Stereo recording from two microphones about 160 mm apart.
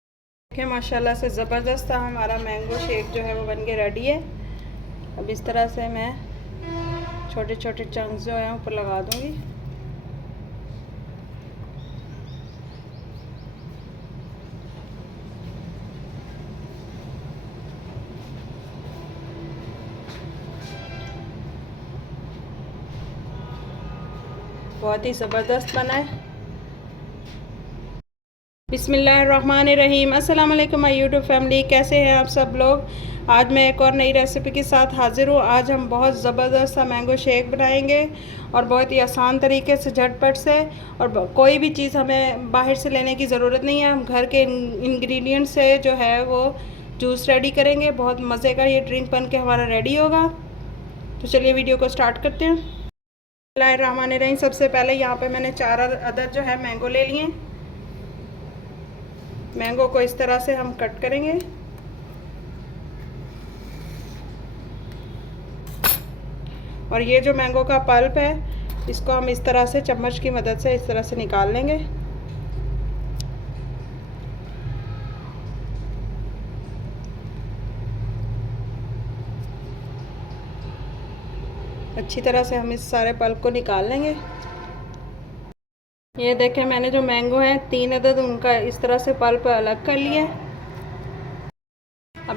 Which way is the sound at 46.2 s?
45° left (ahead or behind).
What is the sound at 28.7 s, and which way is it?
A woman's voice, 30° left (ahead or behind).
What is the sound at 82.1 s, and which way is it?
A woman's voice, 45° left (ahead or behind).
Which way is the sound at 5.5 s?
45° left (ahead or behind).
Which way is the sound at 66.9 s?
50° left (ahead or behind).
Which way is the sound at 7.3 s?
55° left (ahead or behind).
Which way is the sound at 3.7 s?
50° left (ahead or behind).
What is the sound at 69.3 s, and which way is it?
A woman's voice, 40° left (ahead or behind).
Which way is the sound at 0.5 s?
55° left (ahead or behind).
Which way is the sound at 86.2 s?
30° left (ahead or behind).